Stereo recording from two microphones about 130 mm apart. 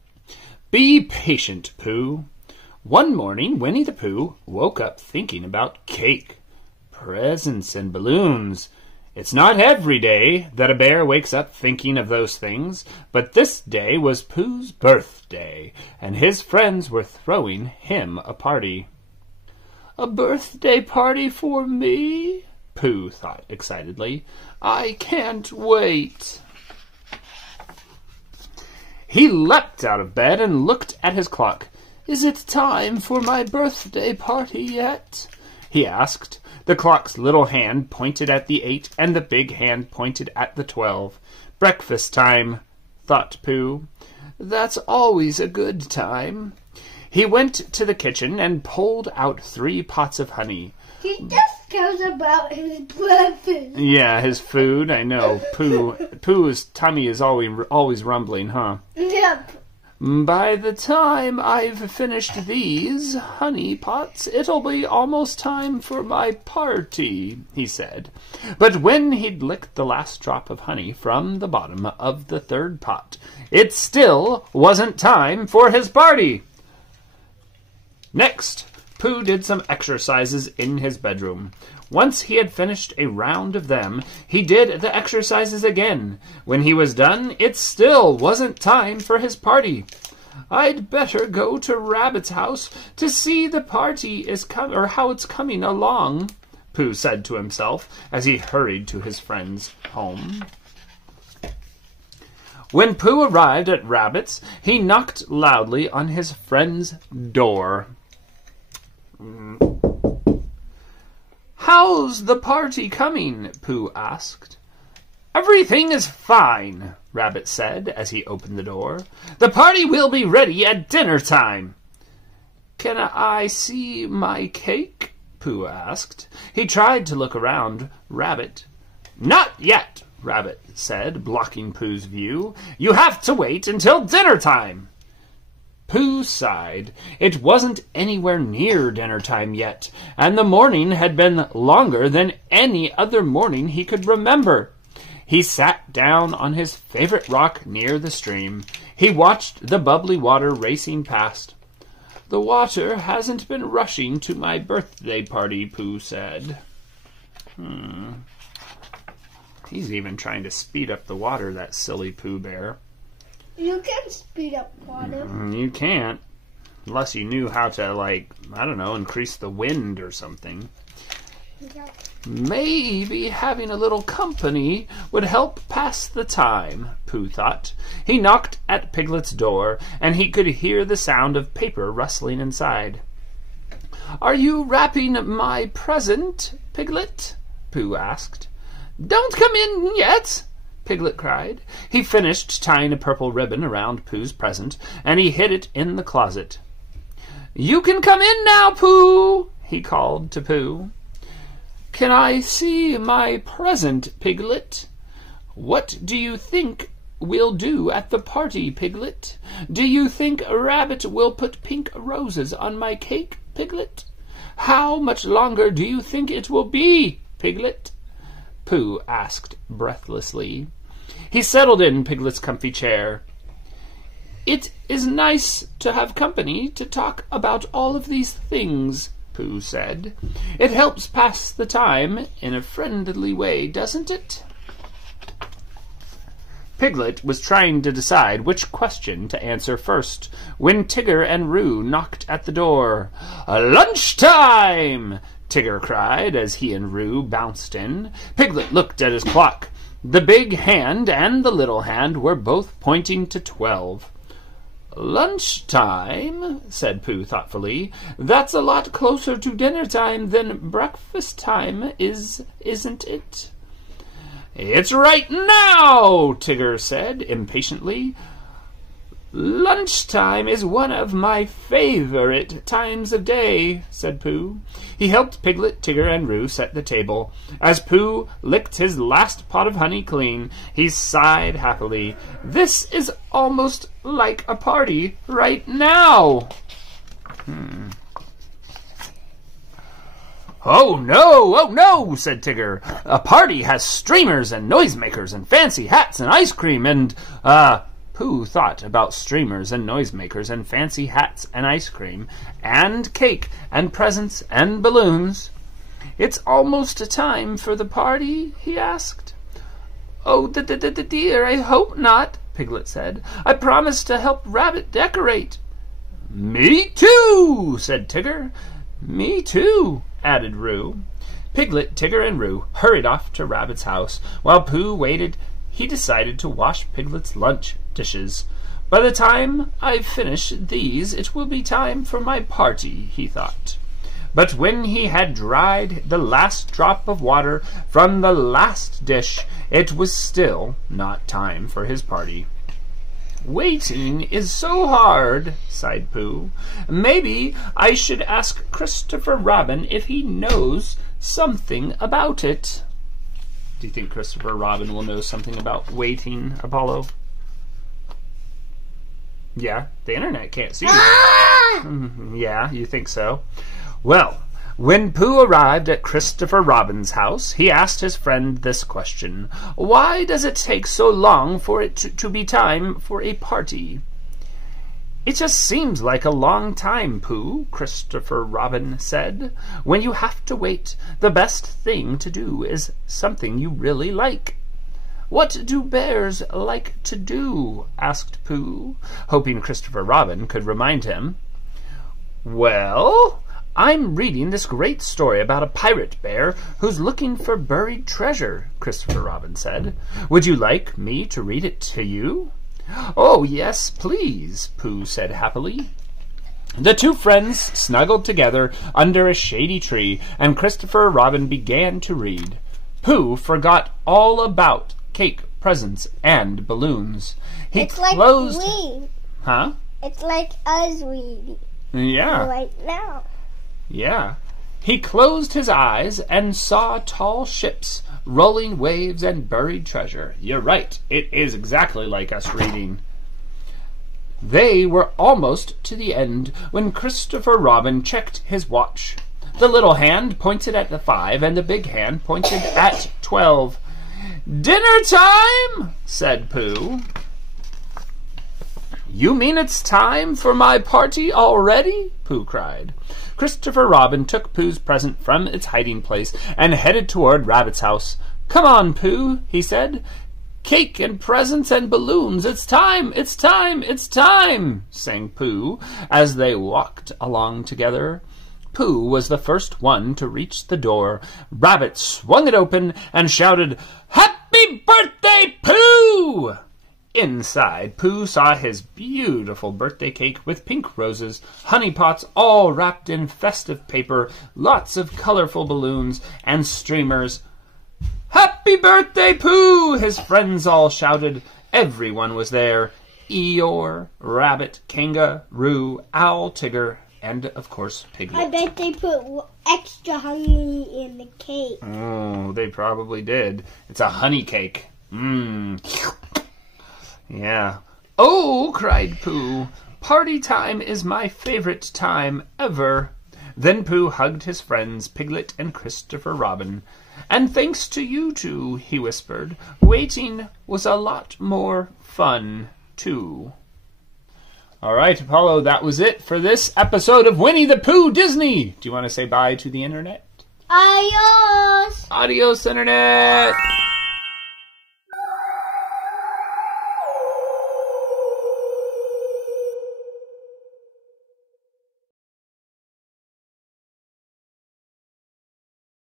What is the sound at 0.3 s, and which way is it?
Speech, 50° left (ahead or behind).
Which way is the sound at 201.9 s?
35° left (ahead or behind).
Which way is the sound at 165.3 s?
35° left (ahead or behind).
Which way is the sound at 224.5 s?
40° left (ahead or behind).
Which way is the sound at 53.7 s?
30° left (ahead or behind).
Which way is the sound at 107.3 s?
10° left (ahead or behind).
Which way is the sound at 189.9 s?
35° left (ahead or behind).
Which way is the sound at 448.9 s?
25° left (ahead or behind).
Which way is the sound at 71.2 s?
40° left (ahead or behind).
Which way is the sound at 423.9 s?
40° left (ahead or behind).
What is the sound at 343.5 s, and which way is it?
Speech, 30° left (ahead or behind).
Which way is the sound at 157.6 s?
45° left (ahead or behind).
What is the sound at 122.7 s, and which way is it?
A woman's voice, 30° left (ahead or behind).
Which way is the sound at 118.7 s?
30° left (ahead or behind).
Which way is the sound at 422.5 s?
20° left (ahead or behind).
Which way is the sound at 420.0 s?
20° left (ahead or behind).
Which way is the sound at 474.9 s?
40° left (ahead or behind).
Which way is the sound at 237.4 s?
30° left (ahead or behind).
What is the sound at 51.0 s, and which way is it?
Speech, 90° right.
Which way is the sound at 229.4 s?
35° left (ahead or behind).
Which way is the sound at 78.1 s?
35° left (ahead or behind).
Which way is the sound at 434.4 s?
35° left (ahead or behind).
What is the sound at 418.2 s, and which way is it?
Speech, 45° left (ahead or behind).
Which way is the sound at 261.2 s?
40° left (ahead or behind).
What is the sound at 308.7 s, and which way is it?
Speech, 30° left (ahead or behind).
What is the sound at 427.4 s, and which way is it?
Speech, 35° left (ahead or behind).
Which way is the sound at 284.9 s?
30° left (ahead or behind).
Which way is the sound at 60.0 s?
35° left (ahead or behind).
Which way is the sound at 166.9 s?
30° left (ahead or behind).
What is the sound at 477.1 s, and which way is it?
Speech, 35° left (ahead or behind).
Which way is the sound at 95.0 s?
35° left (ahead or behind).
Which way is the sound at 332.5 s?
40° left (ahead or behind).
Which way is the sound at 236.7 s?
25° left (ahead or behind).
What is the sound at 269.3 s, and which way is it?
Speech, 40° left (ahead or behind).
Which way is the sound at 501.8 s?
20° left (ahead or behind).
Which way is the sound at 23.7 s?
45° left (ahead or behind).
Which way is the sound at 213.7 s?
45° left (ahead or behind).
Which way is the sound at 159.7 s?
10° left (ahead or behind).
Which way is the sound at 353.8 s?
40° left (ahead or behind).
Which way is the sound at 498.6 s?
50° left (ahead or behind).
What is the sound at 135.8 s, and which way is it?
Speech, 50° left (ahead or behind).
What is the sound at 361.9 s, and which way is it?
Speech, 20° left (ahead or behind).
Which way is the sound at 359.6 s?
20° left (ahead or behind).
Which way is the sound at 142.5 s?
45° left (ahead or behind).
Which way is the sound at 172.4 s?
35° left (ahead or behind).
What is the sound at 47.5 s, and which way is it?
Speech, 35° left (ahead or behind).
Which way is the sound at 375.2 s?
30° left (ahead or behind).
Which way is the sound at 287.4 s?
25° left (ahead or behind).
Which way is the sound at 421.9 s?
35° left (ahead or behind).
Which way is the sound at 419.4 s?
40° left (ahead or behind).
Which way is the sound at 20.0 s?
45° left (ahead or behind).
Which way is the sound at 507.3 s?
25° left (ahead or behind).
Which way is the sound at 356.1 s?
15° left (ahead or behind).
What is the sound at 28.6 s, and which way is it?
Speech, 30° left (ahead or behind).